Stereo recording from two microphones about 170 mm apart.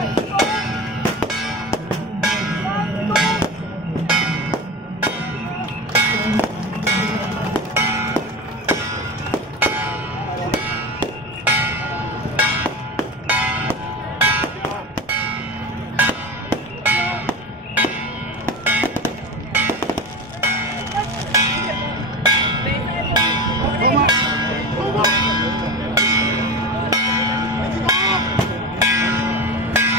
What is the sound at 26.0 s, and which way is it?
Church bell, 20° right (ahead or behind).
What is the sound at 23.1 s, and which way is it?
Music, 25° right (ahead or behind).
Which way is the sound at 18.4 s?
10° right (ahead or behind).